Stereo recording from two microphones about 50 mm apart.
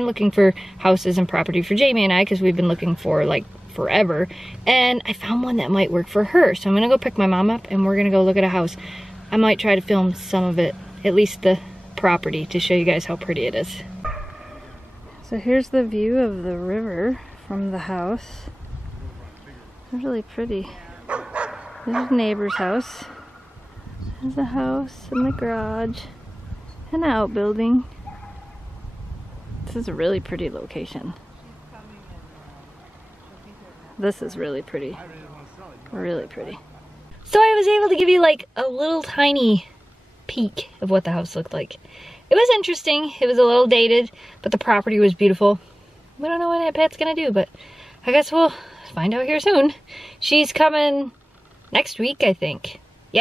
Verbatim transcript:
looking for houses and property for Jamie and I, because we've been looking for like forever, and I found one that might work for her. So I'm gonna go pick my mom up and we're gonna go look at a house. I might try to film some of it, at least the property, to show you guys how pretty it is. So here's the view of the river from the house. It's really pretty. There's a neighbor's house. There's a house and the garage and an outbuilding. This is a really pretty location. This is really pretty. Really pretty. So I was able to give you like a little tiny peek of what the house looked like. It was interesting. It was a little dated, but the property was beautiful. We don't know what Aunt Pat's gonna do, but I guess we'll find out here soon. She's coming next week, I think.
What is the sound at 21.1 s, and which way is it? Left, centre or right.
Bow-wow, right.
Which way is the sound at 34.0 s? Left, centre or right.
Centre.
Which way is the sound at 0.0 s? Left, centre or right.
Centre.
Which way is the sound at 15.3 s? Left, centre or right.
Centre.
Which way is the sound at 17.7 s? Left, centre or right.
Centre.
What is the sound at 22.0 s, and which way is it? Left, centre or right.
Speech, centre.